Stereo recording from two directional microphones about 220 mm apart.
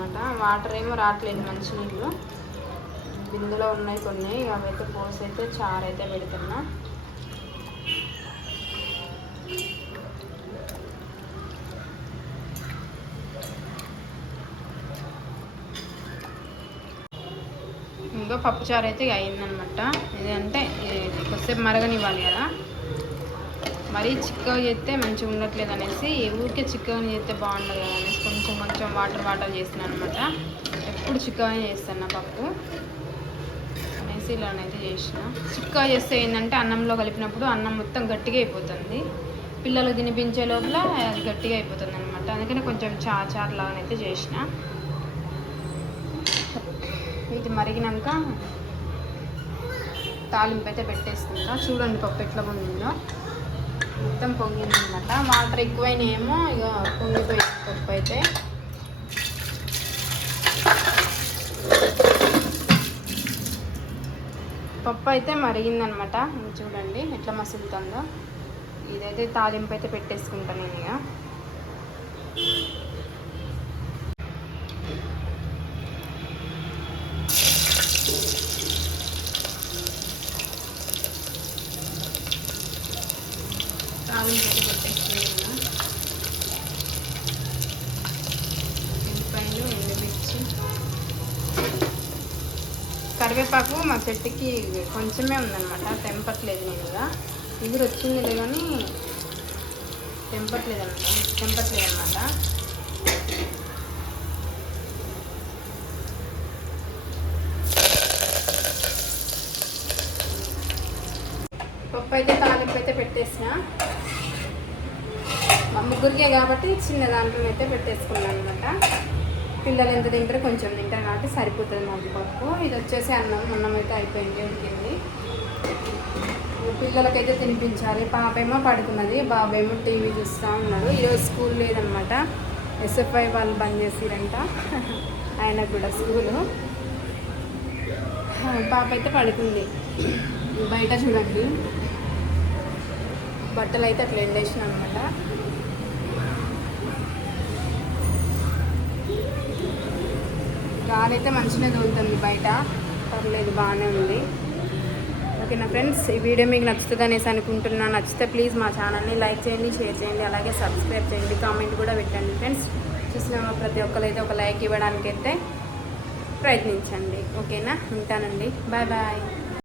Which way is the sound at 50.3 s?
15° right (ahead or behind).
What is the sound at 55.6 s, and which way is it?
A woman's voice, 20° right (ahead or behind).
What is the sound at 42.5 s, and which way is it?
A woman's voice, centre (ahead or behind).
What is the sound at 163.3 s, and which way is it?
A woman's voice, 10° left (ahead or behind).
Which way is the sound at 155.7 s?
10° left (ahead or behind).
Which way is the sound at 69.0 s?
10° right (ahead or behind).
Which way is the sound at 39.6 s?
5° left (ahead or behind).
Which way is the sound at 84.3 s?
Centre (ahead or behind).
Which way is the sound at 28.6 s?
Centre (ahead or behind).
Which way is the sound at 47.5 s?
10° right (ahead or behind).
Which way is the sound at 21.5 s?
5° left (ahead or behind).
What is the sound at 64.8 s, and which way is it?
A woman's voice, 10° right (ahead or behind).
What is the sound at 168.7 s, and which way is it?
A woman's voice, 5° left (ahead or behind).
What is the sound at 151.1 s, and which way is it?
A woman's voice, 15° left (ahead or behind).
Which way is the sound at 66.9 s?
20° right (ahead or behind).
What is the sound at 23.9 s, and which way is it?
A woman's voice, centre (ahead or behind).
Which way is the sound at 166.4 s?
10° left (ahead or behind).